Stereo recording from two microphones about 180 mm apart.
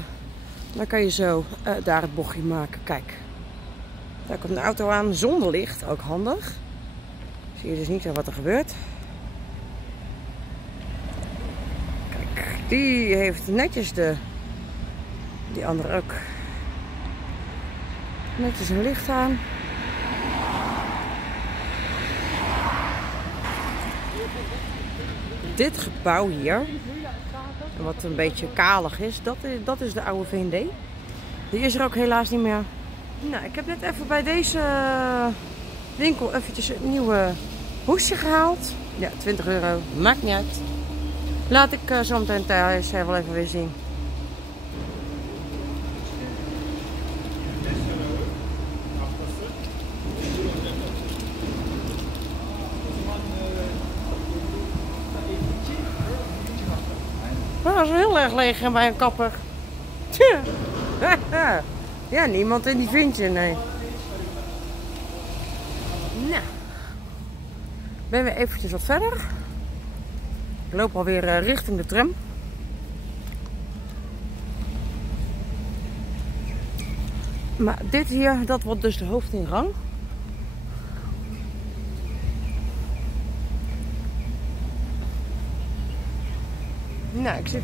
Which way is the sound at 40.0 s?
30° right (ahead or behind).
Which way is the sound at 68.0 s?
20° right (ahead or behind).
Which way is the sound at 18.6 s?
20° right (ahead or behind).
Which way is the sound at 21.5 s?
70° right (ahead or behind).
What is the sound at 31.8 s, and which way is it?
Speech, 10° right (ahead or behind).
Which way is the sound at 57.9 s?
5° right (ahead or behind).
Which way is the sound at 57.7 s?
5° left (ahead or behind).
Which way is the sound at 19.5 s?
65° right (ahead or behind).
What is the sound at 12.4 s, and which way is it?
Speech, 10° right (ahead or behind).